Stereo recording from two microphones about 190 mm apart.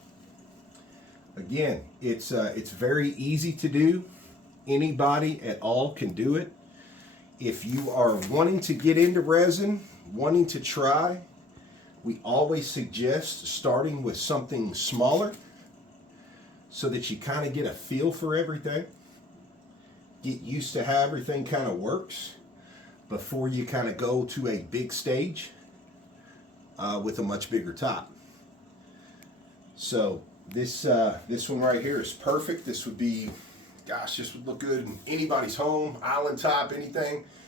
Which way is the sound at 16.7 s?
15° right (ahead or behind).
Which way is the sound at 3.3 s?
10° right (ahead or behind).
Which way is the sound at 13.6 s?
20° right (ahead or behind).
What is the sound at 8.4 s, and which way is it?
Speech, 15° right (ahead or behind).